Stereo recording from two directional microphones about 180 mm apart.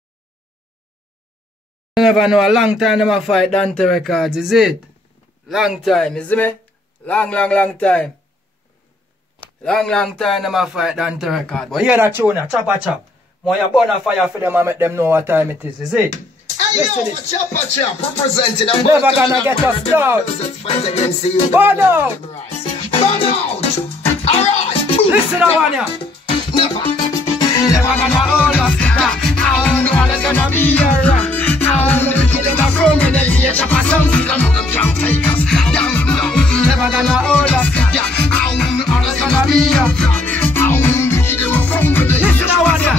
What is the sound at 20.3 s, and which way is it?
Music, 35° left (ahead or behind).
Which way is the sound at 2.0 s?
5° right (ahead or behind).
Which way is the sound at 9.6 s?
5° left (ahead or behind).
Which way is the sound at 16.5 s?
40° left (ahead or behind).